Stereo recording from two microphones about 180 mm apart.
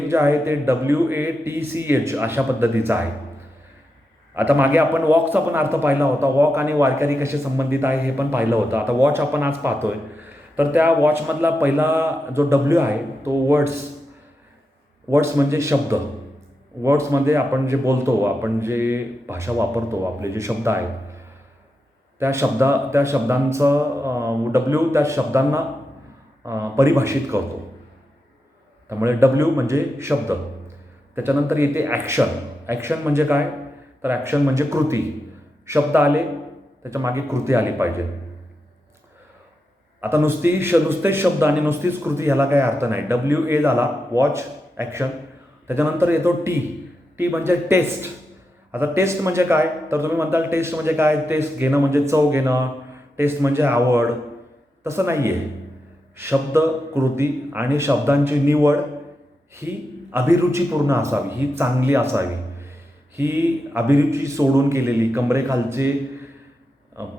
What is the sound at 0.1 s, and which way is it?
A man's voice, 15° right (ahead or behind).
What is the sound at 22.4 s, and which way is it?
A man's voice, 15° right (ahead or behind).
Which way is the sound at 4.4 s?
10° right (ahead or behind).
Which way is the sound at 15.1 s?
15° right (ahead or behind).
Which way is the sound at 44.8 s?
15° right (ahead or behind).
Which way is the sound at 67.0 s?
15° right (ahead or behind).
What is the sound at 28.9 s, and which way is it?
A man's voice, 15° right (ahead or behind).